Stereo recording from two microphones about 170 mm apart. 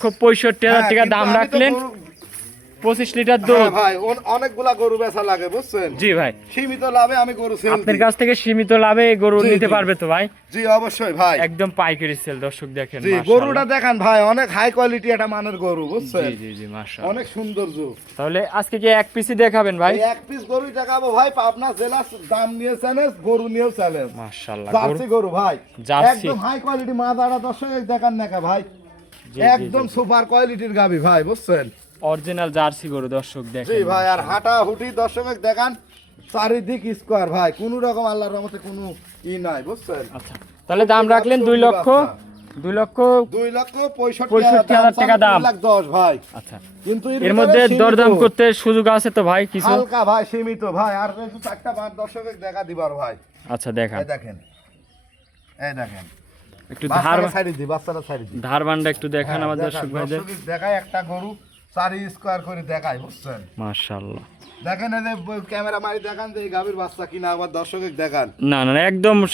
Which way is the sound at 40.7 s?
5° left (ahead or behind).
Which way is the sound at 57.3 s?
20° left (ahead or behind).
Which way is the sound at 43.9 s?
55° right (ahead or behind).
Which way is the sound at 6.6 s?
55° left (ahead or behind).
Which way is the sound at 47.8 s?
5° left (ahead or behind).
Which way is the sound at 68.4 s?
Centre (ahead or behind).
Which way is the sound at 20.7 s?
35° right (ahead or behind).